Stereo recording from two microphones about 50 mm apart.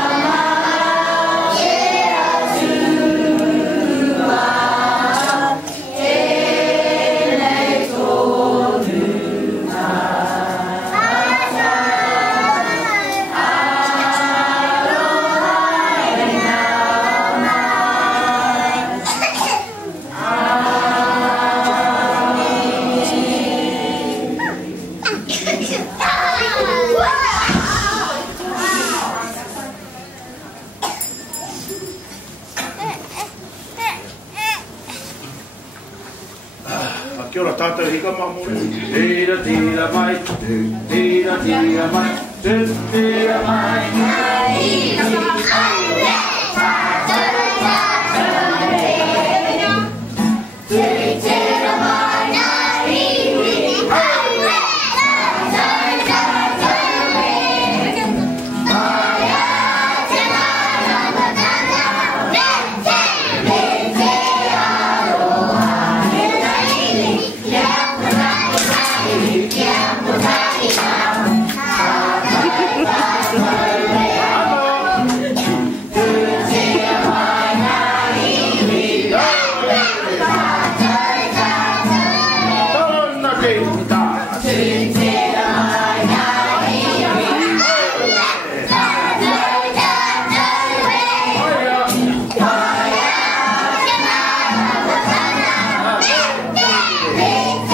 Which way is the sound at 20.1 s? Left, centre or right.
Centre.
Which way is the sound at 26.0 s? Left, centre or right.
Centre.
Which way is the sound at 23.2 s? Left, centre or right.
Left.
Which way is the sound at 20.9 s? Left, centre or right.
Centre.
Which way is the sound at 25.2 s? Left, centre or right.
Centre.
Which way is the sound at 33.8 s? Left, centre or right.
Centre.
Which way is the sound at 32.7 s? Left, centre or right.
Centre.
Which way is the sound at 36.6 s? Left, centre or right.
Left.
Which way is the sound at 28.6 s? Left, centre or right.
Centre.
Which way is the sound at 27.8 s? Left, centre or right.
Centre.